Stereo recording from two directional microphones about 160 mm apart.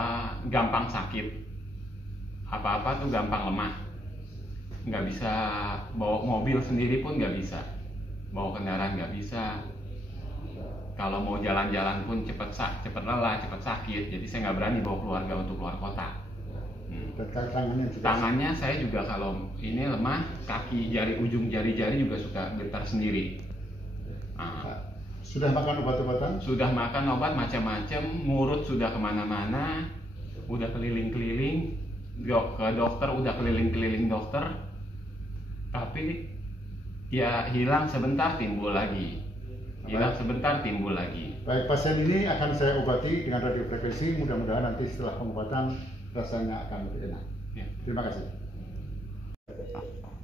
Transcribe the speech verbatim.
gampang sakit, apa-apa tuh gampang lemah, nggak bisa bawa mobil sendiri pun nggak bisa, bawa kendaraan nggak bisa, kalau mau jalan-jalan pun cepet sak, cepet lelah, cepet sakit. Jadi saya nggak berani bawa keluarga untuk keluar kota. Hmm. Tangannya, tangannya saya juga kalau ini lemah, kaki, jari, ujung jari-jari juga suka getar sendiri. Nah, sudah makan obat-obatan? Sudah makan obat macam-macam, ngurut sudah kemana-mana, udah keliling-keliling, ke dokter udah keliling-keliling dokter, tapi ya hilang sebentar timbul lagi, hilang sebentar timbul lagi. Baik, pasien ini akan saya obati dengan radiofrekuensi, mudah-mudahan nanti setelah pengobatan rasanya akan lebih enak. Ya. Terima kasih.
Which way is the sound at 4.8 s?
15° left (ahead or behind).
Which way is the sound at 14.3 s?
10° left (ahead or behind).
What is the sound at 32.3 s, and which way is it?
A man's voice, 10° left (ahead or behind).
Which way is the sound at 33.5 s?
10° left (ahead or behind).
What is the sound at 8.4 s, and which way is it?
Speech, 10° left (ahead or behind).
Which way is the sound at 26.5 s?
10° left (ahead or behind).